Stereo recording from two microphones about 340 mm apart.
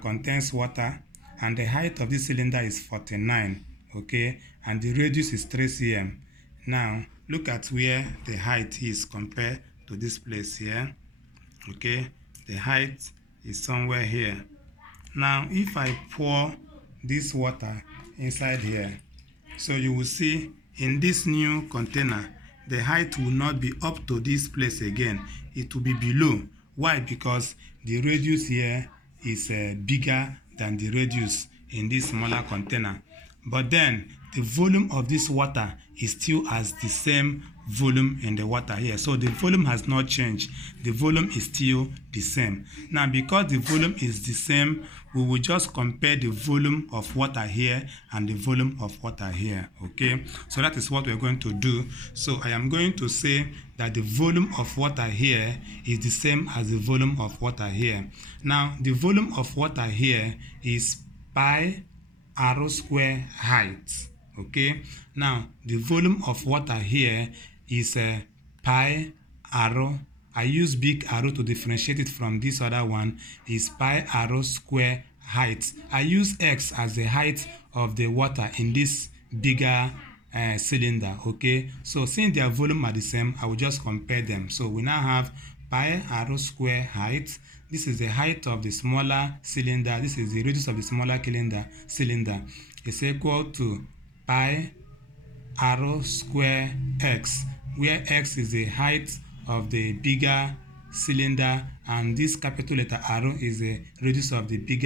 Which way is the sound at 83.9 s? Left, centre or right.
Right.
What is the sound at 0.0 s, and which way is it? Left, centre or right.
Speech, right.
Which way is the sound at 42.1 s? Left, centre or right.
Centre.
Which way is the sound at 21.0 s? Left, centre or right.
Centre.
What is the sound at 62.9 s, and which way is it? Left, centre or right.
Speech, right.